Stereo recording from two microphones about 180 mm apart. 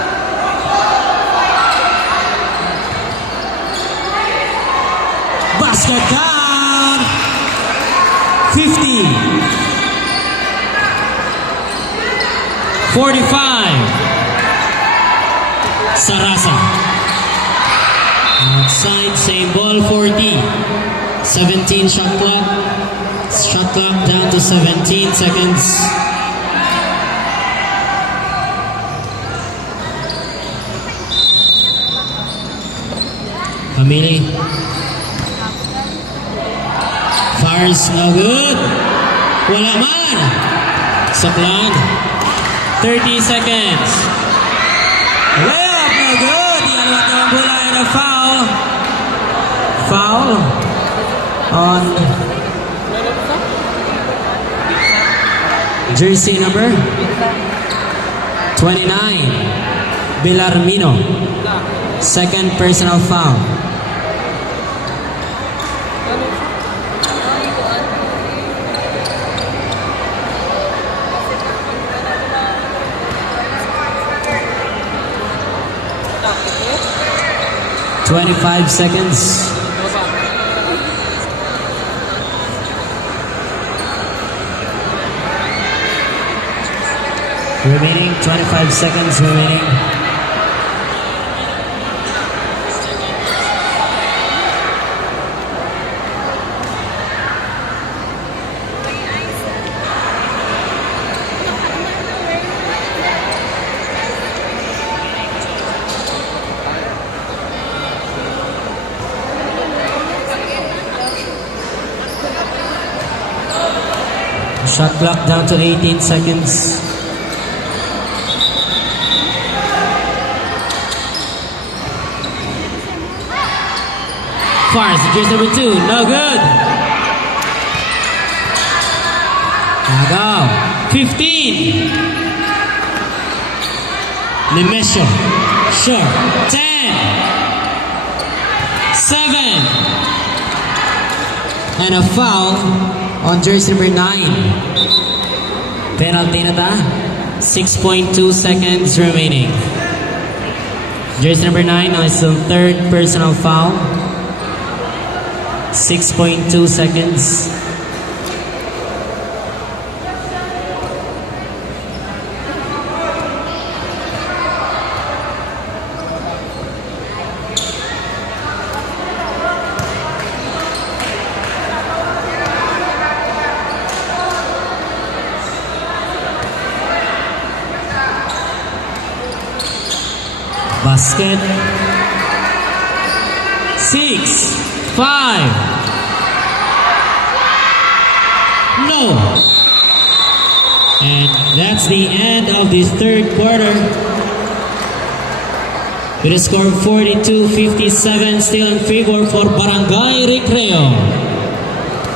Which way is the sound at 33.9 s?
50° left (ahead or behind).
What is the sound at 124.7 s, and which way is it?
A man's voice, 10° right (ahead or behind).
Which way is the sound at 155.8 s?
10° right (ahead or behind).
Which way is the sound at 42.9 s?
5° left (ahead or behind).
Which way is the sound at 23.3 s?
50° left (ahead or behind).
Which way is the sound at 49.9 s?
15° right (ahead or behind).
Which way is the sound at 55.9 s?
20° right (ahead or behind).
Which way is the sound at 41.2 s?
35° left (ahead or behind).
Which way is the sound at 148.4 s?
10° left (ahead or behind).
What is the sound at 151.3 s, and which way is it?
Speech, 5° right (ahead or behind).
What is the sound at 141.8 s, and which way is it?
A man's voice, 25° left (ahead or behind).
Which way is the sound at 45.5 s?
15° right (ahead or behind).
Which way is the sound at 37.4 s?
45° left (ahead or behind).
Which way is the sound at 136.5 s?
50° left (ahead or behind).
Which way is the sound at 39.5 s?
50° left (ahead or behind).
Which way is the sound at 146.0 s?
15° left (ahead or behind).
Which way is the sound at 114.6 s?
10° right (ahead or behind).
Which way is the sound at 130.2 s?
10° right (ahead or behind).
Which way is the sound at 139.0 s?
40° left (ahead or behind).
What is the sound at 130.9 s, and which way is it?
A man's voice, 5° right (ahead or behind).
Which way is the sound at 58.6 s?
20° right (ahead or behind).